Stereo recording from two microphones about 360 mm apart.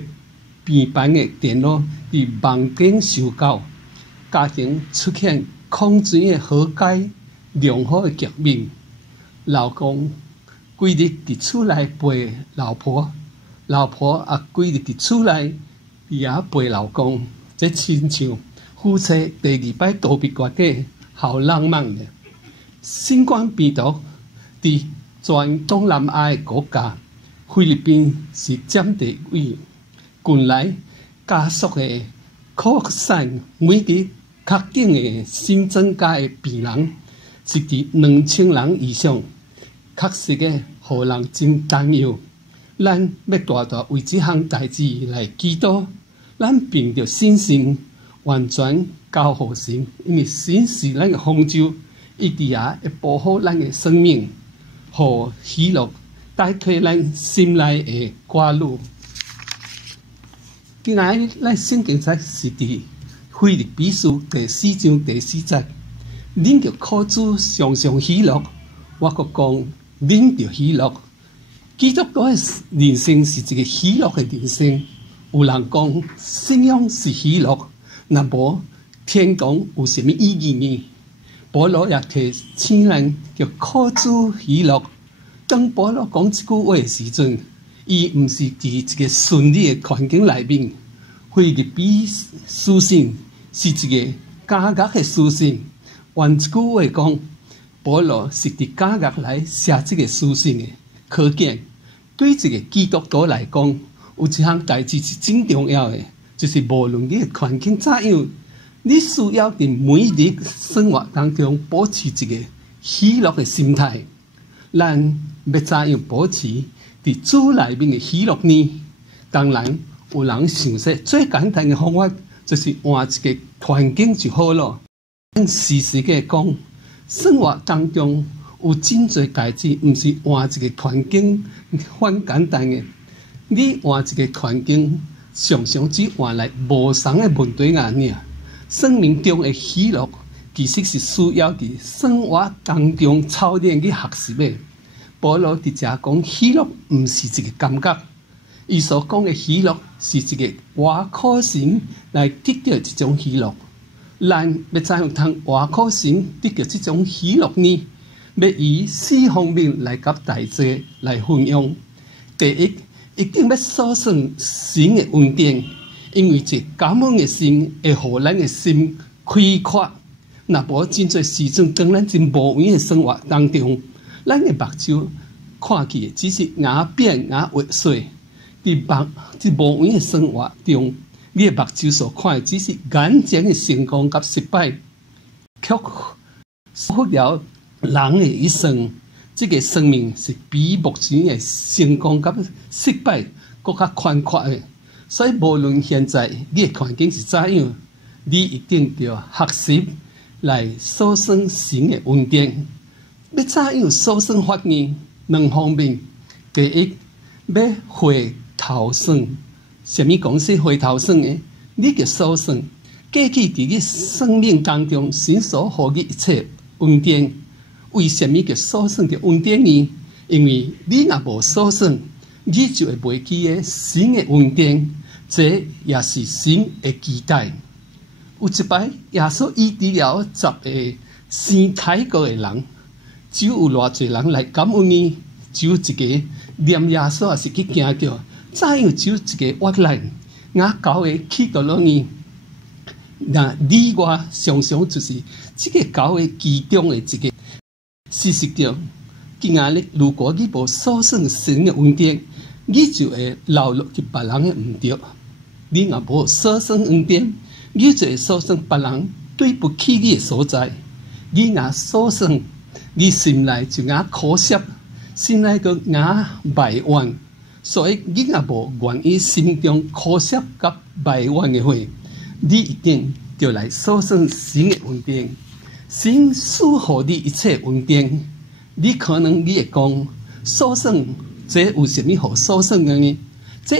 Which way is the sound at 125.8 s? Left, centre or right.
Centre.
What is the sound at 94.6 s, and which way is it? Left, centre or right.
Speech, centre.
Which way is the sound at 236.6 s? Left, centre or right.
Centre.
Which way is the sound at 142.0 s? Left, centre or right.
Centre.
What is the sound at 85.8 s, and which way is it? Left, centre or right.
A woman's voice, centre.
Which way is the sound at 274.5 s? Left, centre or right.
Right.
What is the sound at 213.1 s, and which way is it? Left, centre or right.
Speech, centre.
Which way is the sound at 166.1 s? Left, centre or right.
Centre.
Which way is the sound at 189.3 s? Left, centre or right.
Centre.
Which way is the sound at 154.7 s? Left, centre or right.
Centre.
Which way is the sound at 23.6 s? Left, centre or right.
Centre.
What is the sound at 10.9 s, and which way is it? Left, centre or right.
Speech, centre.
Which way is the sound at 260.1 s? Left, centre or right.
Centre.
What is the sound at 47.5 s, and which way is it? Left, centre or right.
Speech, centre.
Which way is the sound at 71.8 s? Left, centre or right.
Centre.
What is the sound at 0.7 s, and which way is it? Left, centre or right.
Speech, centre.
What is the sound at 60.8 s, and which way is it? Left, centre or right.
Speech, centre.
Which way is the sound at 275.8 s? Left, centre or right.
Centre.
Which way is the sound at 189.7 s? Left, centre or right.
Centre.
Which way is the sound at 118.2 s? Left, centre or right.
Centre.